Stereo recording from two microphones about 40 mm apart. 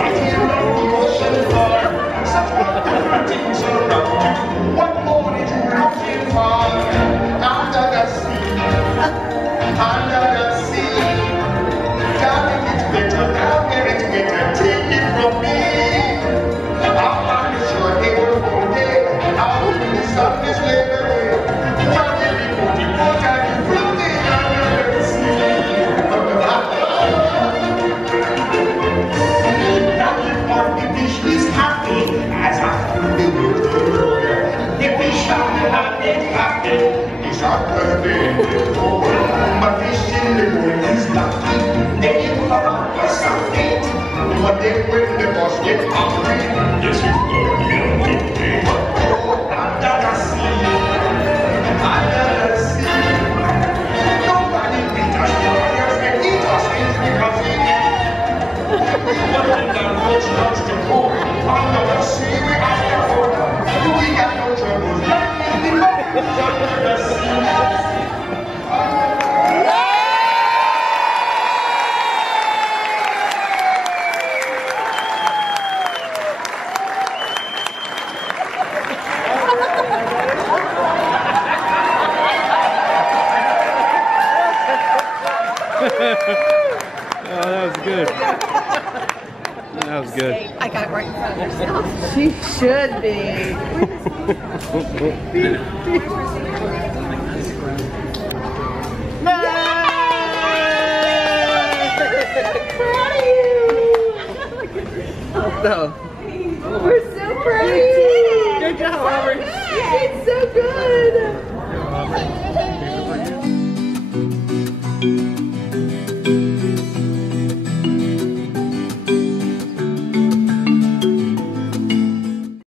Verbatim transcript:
Oh, that was good. That was good. I got right in front of herself. She should be. No! Proud of you. No. We're so proud of you. Good job, Robert. You did so good.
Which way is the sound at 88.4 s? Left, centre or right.
Centre.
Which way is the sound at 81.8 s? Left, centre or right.
Centre.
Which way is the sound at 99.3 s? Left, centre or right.
Centre.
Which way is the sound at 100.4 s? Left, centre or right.
Centre.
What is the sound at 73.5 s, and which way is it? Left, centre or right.
Applause, centre.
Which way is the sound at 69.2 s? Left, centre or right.
Centre.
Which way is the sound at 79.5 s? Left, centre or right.
Centre.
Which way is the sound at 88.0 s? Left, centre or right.
Centre.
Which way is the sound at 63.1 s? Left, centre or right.
Centre.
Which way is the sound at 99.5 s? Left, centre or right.
Centre.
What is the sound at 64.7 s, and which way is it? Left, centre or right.
Music, centre.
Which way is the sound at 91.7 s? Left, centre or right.
Right.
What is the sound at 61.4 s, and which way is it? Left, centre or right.
Music, centre.